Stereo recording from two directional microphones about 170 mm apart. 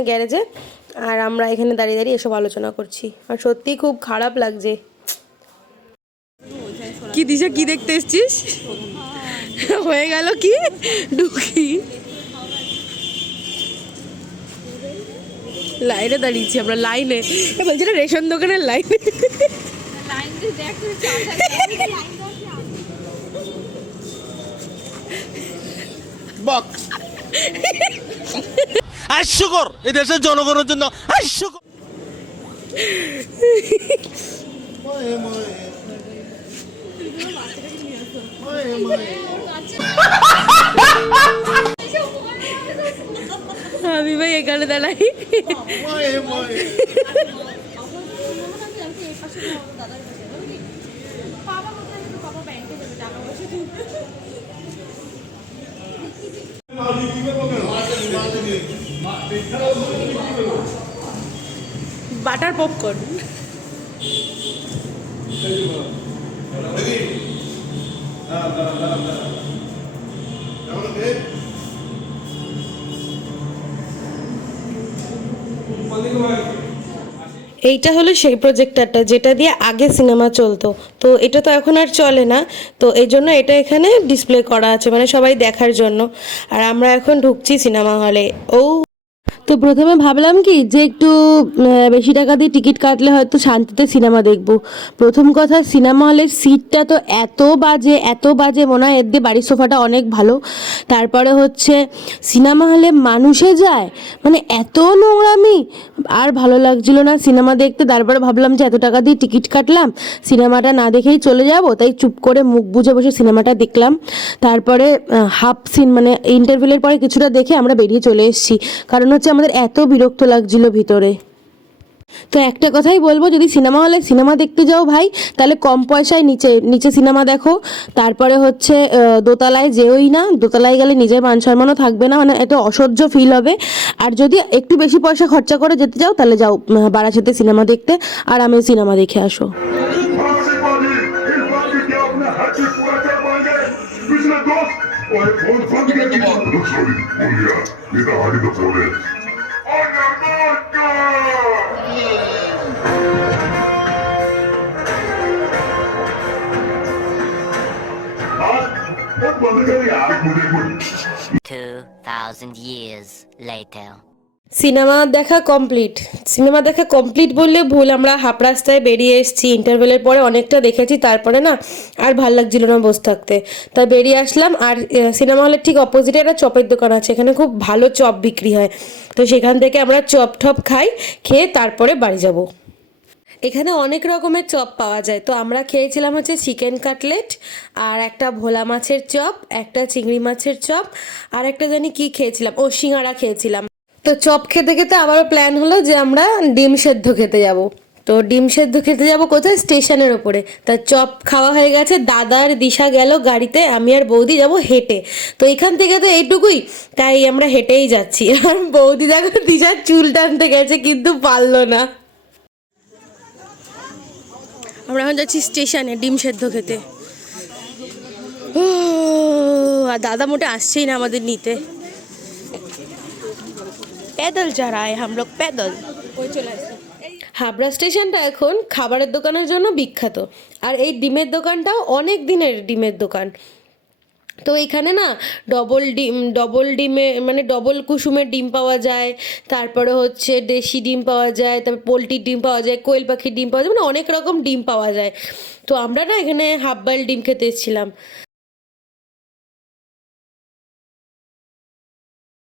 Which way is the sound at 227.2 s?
30° left (ahead or behind).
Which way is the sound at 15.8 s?
Centre (ahead or behind).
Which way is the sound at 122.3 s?
30° left (ahead or behind).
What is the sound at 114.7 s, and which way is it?
Speech, 20° left (ahead or behind).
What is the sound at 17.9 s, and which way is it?
Speech, centre (ahead or behind).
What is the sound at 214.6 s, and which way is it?
Speech, centre (ahead or behind).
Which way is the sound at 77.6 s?
45° left (ahead or behind).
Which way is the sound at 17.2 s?
40° right (ahead or behind).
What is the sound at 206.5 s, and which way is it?
A woman's voice, 30° left (ahead or behind).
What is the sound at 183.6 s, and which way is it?
A woman's voice, 35° left (ahead or behind).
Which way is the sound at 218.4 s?
10° right (ahead or behind).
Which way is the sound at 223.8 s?
5° right (ahead or behind).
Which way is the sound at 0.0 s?
20° left (ahead or behind).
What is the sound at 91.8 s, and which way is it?
Speech, 30° left (ahead or behind).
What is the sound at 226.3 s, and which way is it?
Speech, 50° right (ahead or behind).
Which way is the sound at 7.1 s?
10° right (ahead or behind).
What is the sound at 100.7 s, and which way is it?
Speech, 30° left (ahead or behind).